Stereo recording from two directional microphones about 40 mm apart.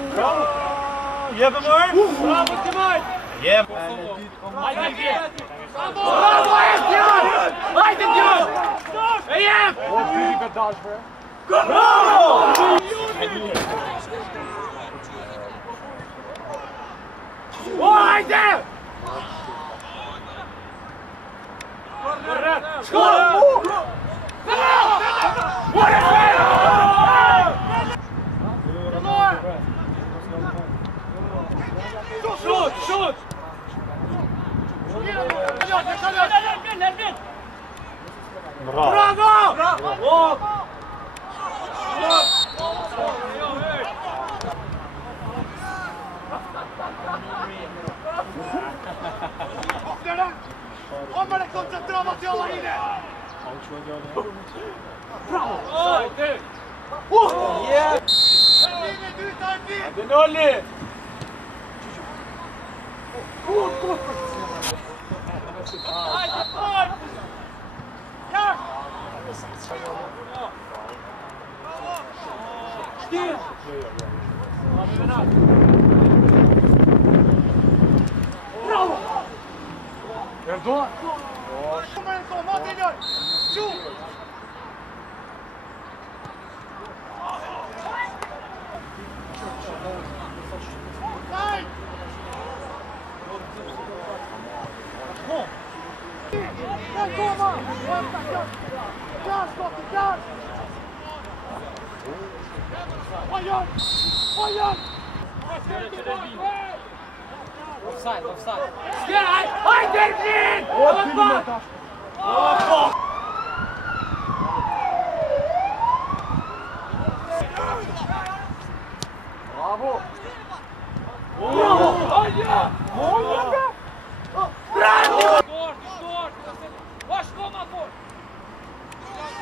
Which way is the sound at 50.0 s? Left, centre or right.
Centre.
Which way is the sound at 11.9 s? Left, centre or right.
Right.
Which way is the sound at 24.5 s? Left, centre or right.
Right.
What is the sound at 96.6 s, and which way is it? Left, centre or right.
Vehicle, centre.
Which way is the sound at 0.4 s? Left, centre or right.
Right.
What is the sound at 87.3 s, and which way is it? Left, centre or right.
Basketball bounce, centre.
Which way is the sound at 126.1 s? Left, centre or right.
Left.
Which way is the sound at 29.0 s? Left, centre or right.
Right.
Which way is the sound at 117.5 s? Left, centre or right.
Centre.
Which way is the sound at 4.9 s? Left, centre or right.
Centre.